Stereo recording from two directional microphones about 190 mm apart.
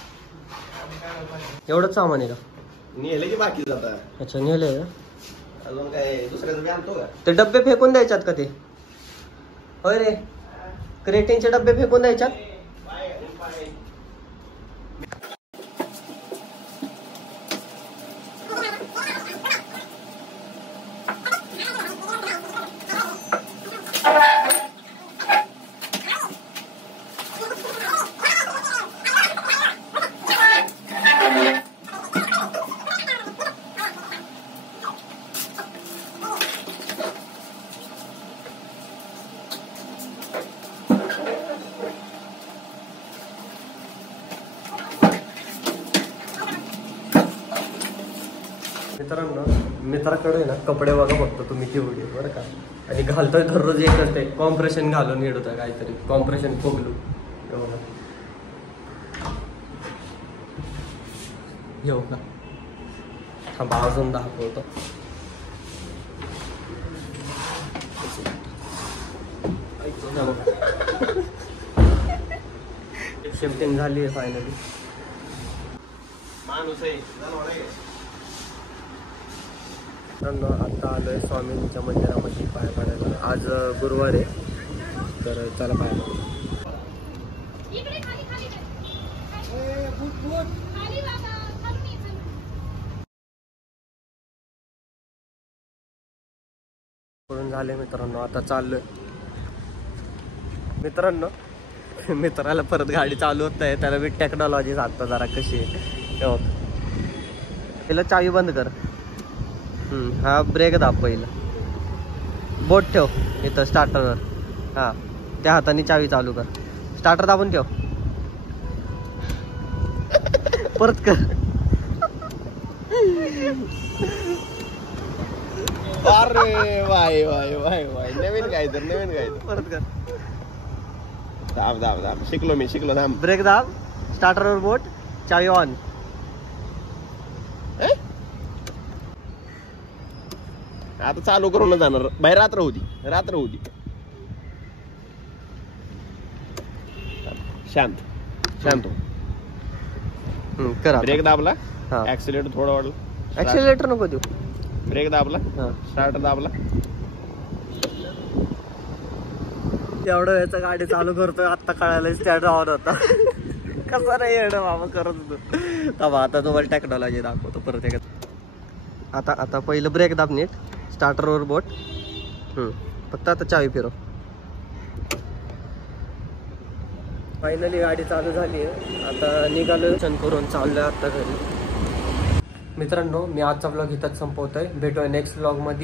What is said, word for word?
एवढंच सामान आहे का? नेले की बाकी जाता. अच्छा नेले का? अजून काय दुसऱ्याचं बी आणतो का? ते डब्बे फेकून द्यायच्यात का ते? होय रे, क्रेटिनचे डब्बे फेकून द्यायच्यात. मित्रांनो, मित्राकडे ना कपडे बघा फक्त तुम्ही केवढे बरं का. आणि घालतोय दररोज एकच ते कॉम्प्रेशन घालून येत होतं काहीतरी, कॉम्प्रेशन पोगलू. येऊ का? थांबा अजून दाखवतो. शिफ्टिंग झाली आहे फायनली. माणूस आहे मित्रांनो, आता आलोय स्वामींच्या मंदिरामध्ये पाय पडायला. आज गुरुवार आहे तर चला पाय पडू. पडून झाले मित्रांनो, आता चाललोय. मित्रांनो, मित्राला परत गाडी चालू होत आहे, त्याला मी टेक्नॉलॉजी सांगतो जरा कशी आहे. तिला चावी बंद कर. हम्म हा ब्रेक दाब पहिला. बोट ठेव इथं स्टार्टरवर. हा त्या हाताने चावी चालू कर. स्टार्टर दाबून ठेव. परत कर. अरे वाय वाय वाय वाय नवीन काय तर नवीन काय परत कर. दाब दाब दाब शिकलो मी शिकलो. दाब ब्रेक दाब. स्टार्टरवर बोट. चावी ऑन. आता चालू करून जाणार. बाहेर रात्र होती रात्र होती शांत शांत हो. करा. ब्रेक दाबला. ऍक्सिलेटर थोडं वाढलं. ऍक्सिलेटर नको देऊ. ब्रेक दाबला. स्टार्टर दाबला. एवढं वेळचं गाडी चालू करतोय आता कळायला स्टार्ट ऑन होता. कसा नाही येणं बाबा करत होतो. तवा आता तुम्हाला टेक्नॉलॉजी दाखवतो परत एकदा. आता आता पहिलं ब्रेक दाब नीट. स्टार्टरवर बोट. हम्म फक्त आता चावी फिरव. फायनली गाडी चालू झाली आहे. आता निघालो छान करून चाललोय आता घरी. मित्रांनो, मी आजचा ब्लॉग इथंच संपवतोय. भेटूया नेक्स्ट ब्लॉग मध्ये.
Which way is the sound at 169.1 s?
5° left (ahead or behind).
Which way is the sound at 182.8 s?
5° right (ahead or behind).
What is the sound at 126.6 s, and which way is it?
Speech, 35° left (ahead or behind).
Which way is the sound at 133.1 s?
10° left (ahead or behind).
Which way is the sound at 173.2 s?
5° left (ahead or behind).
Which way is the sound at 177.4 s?
10° right (ahead or behind).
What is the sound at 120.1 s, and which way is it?
Bird, 45° left (ahead or behind).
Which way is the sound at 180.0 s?
Centre (ahead or behind).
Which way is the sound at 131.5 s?
40° left (ahead or behind).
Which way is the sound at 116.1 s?
10° left (ahead or behind).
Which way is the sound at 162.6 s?
10° right (ahead or behind).